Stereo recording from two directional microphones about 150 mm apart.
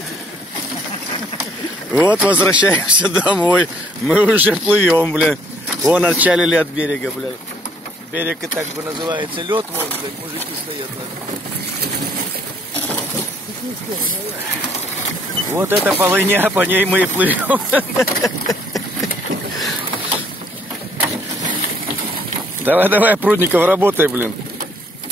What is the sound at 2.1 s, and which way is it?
A man's voice, 10° right (ahead or behind).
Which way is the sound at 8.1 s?
15° right (ahead or behind).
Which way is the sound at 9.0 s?
30° right (ahead or behind).